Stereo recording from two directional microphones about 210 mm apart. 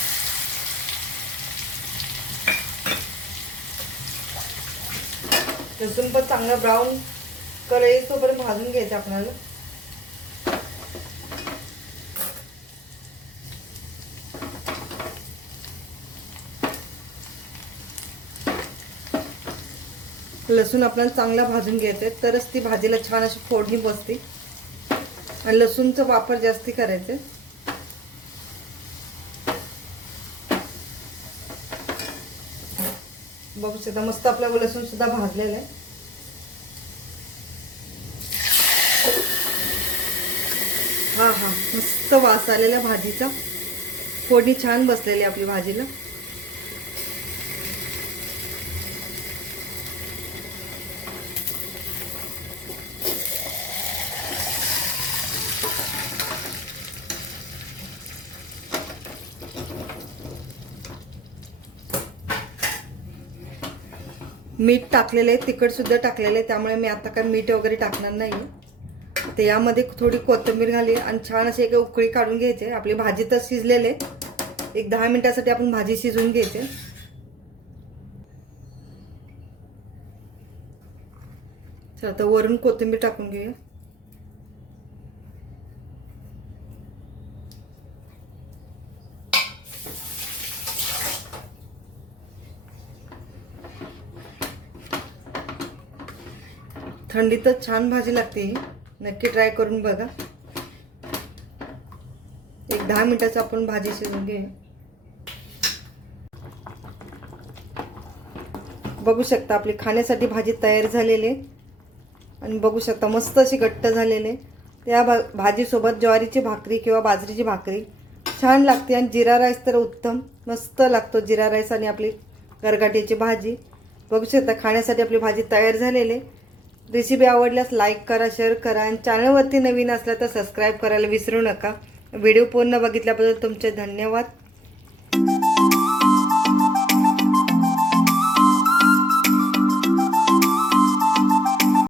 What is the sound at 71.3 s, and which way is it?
Speech, 50° right (ahead or behind).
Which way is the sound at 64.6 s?
50° right (ahead or behind).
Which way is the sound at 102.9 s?
50° right (ahead or behind).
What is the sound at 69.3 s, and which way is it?
Speech, 50° right (ahead or behind).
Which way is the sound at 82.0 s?
55° right (ahead or behind).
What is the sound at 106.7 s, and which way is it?
Boiling, 15° left (ahead or behind).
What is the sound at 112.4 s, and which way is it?
Speech, 10° right (ahead or behind).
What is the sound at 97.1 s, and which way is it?
Speech, 50° right (ahead or behind).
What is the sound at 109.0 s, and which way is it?
Speech, 10° right (ahead or behind).